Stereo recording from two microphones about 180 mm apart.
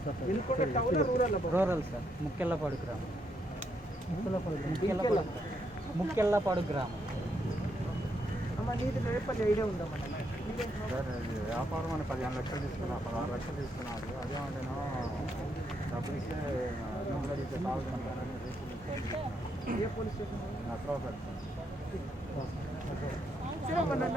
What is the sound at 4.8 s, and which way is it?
Speech, 25° left (ahead or behind).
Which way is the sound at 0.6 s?
45° left (ahead or behind).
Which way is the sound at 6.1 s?
15° right (ahead or behind).